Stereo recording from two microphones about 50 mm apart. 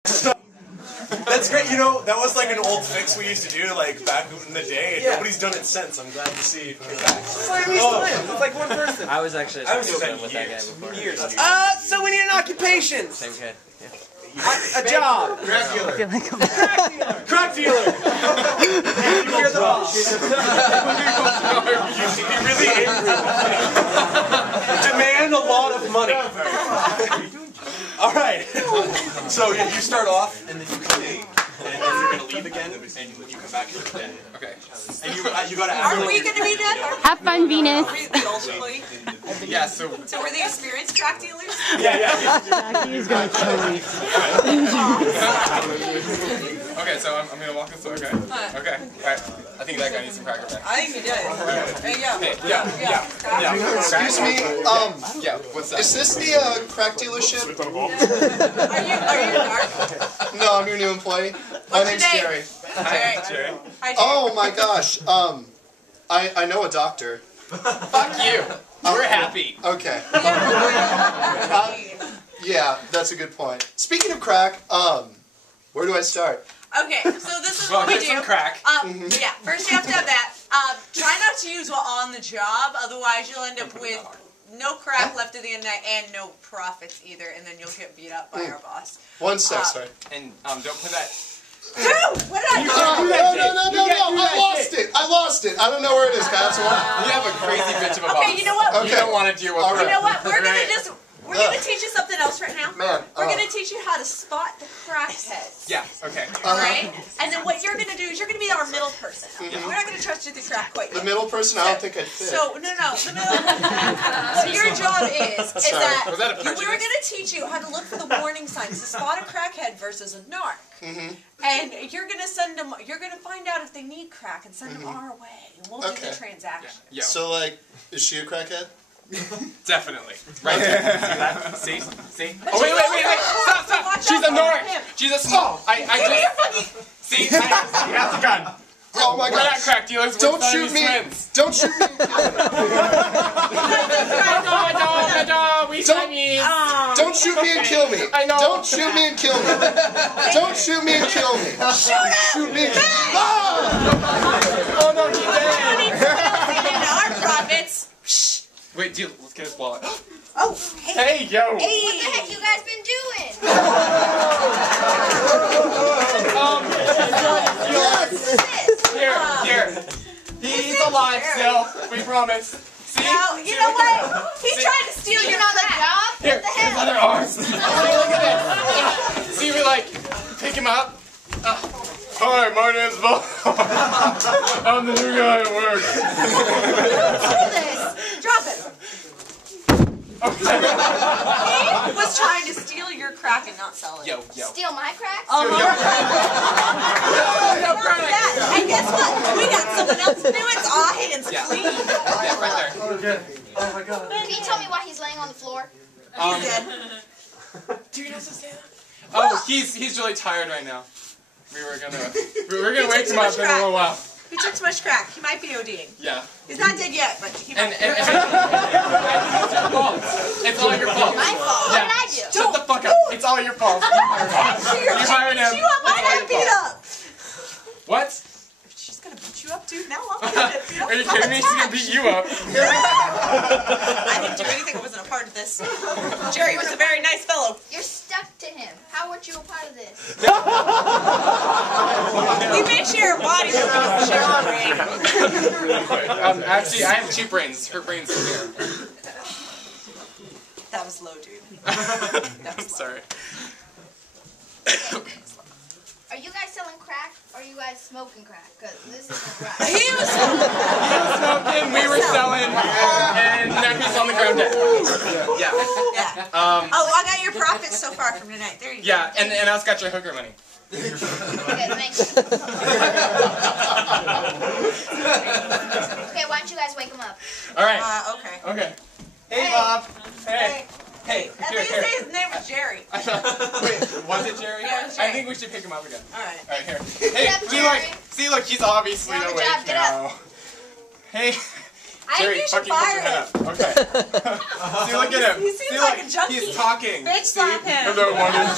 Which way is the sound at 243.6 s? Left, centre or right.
Left.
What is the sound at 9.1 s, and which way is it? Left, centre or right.
Speech, centre.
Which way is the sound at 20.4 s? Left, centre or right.
Left.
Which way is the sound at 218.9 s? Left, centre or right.
Centre.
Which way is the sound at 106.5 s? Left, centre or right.
Centre.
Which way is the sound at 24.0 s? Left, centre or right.
Centre.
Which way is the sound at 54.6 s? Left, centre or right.
Centre.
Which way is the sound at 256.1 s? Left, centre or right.
Centre.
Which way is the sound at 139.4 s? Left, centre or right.
Centre.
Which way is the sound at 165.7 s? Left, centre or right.
Left.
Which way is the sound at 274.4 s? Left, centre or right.
Left.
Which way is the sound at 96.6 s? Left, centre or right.
Left.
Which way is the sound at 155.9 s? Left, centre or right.
Right.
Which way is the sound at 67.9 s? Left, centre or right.
Centre.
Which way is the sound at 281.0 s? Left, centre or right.
Centre.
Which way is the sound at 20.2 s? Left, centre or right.
Left.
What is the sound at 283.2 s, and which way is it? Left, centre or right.
A woman's voice, left.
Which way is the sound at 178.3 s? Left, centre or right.
Left.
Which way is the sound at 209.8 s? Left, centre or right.
Centre.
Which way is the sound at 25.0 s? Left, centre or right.
Centre.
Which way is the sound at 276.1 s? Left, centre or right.
Centre.